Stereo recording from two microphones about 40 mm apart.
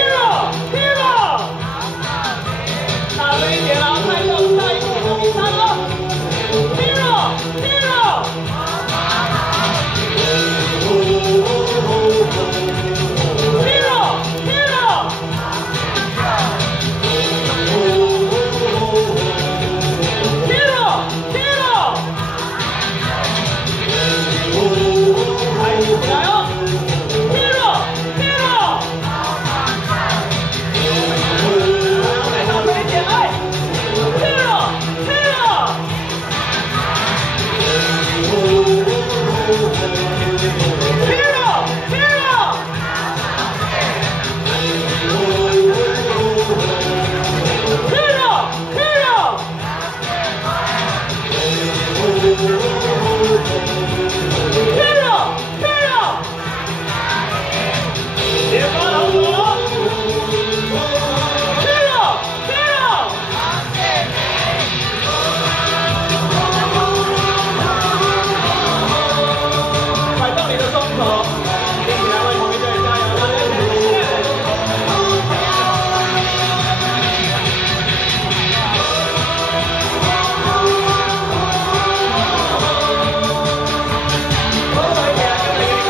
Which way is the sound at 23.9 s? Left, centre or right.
Left.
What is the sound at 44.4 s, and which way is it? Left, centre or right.
Music, left.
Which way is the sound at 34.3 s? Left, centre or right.
Left.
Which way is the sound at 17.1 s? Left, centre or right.
Left.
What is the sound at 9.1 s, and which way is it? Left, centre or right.
Music, left.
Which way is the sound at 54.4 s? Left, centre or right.
Left.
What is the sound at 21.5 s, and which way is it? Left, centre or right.
Music, left.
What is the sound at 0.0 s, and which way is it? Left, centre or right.
Music, left.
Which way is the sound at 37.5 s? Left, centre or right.
Left.